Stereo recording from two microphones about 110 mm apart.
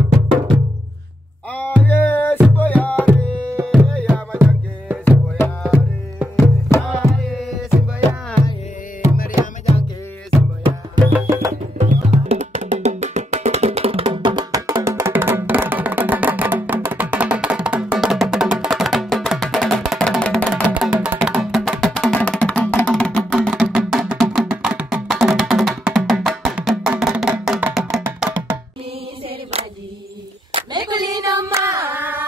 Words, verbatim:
Mekulina ma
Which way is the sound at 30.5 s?
40° right (ahead or behind).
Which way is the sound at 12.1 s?
85° right.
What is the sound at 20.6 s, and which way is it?
Music, 10° right (ahead or behind).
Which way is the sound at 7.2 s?
Centre (ahead or behind).